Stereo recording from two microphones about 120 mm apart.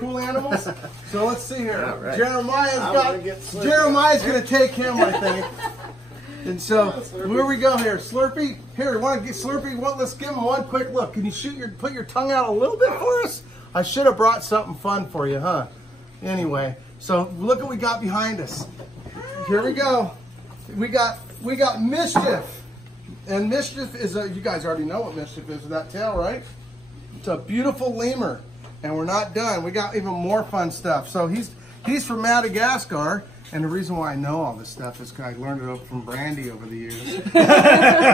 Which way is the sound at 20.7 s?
35° right (ahead or behind).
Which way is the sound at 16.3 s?
15° left (ahead or behind).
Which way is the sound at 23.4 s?
Centre (ahead or behind).